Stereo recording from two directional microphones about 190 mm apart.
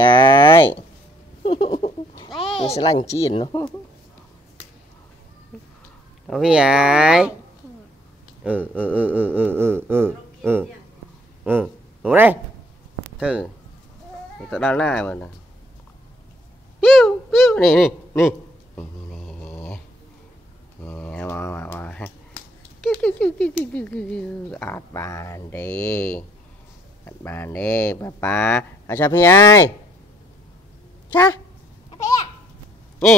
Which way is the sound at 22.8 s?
5° left (ahead or behind).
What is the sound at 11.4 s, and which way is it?
Mantra, 10° right (ahead or behind).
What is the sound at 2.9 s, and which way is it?
Speech, 20° left (ahead or behind).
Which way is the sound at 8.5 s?
10° right (ahead or behind).